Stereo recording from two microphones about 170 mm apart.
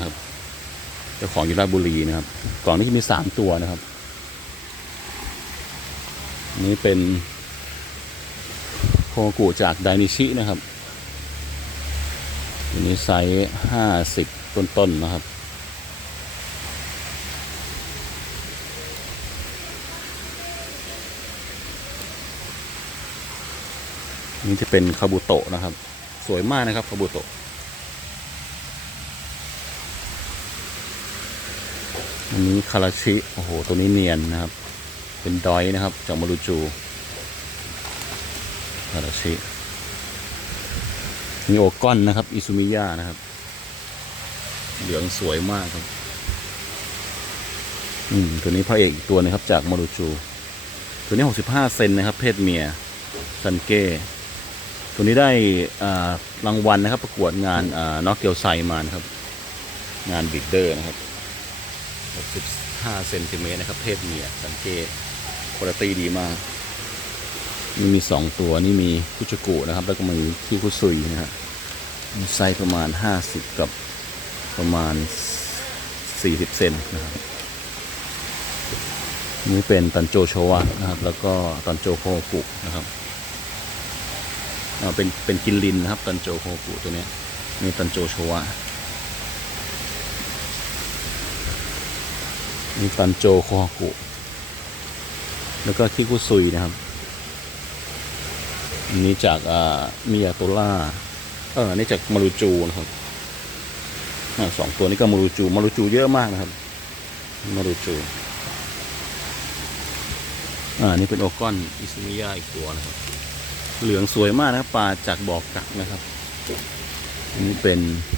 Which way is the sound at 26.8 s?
5° right (ahead or behind).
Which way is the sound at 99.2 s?
30° left (ahead or behind).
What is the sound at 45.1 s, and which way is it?
Speech, 5° right (ahead or behind).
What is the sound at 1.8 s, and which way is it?
Speech, 10° left (ahead or behind).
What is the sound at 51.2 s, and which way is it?
Speech, 10° left (ahead or behind).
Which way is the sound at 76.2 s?
15° left (ahead or behind).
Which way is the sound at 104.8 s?
20° left (ahead or behind).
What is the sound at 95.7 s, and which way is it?
Speech, 25° left (ahead or behind).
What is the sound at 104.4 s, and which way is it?
Speech, 10° left (ahead or behind).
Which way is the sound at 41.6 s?
35° left (ahead or behind).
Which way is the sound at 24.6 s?
15° left (ahead or behind).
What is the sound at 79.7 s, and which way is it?
Speech, 20° left (ahead or behind).